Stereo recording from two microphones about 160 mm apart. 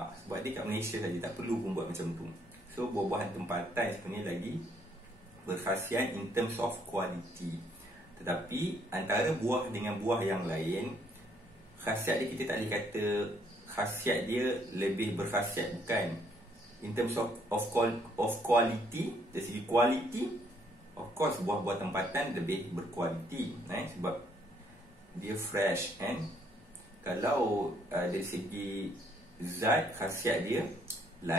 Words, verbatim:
Sebab dia kat Malaysia saja, tak perlu pun buat macam tu. So buah-buahan tempatan sebenarnya lagi berkhasiat in terms of quality. Tetapi antara buah dengan buah yang lain, khasiat dia kita tak boleh kata khasiat dia lebih berkhasiat, bukan. In terms of of, of quality, dari segi quality, of course buah-buah tempatan lebih berkualiti, eh? Sebab dia fresh, kan. Kalau uh, dari segi zat, khasiat dia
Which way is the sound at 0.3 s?
15° right (ahead or behind).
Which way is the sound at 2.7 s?
15° right (ahead or behind).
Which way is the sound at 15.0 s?
15° right (ahead or behind).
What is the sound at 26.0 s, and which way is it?
Speech, 15° right (ahead or behind).